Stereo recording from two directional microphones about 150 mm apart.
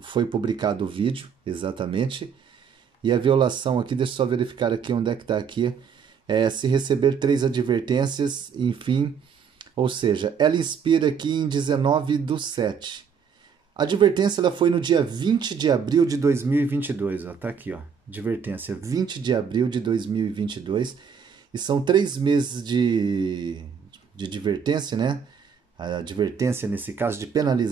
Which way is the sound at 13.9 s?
30° right (ahead or behind).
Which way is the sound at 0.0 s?
35° right (ahead or behind).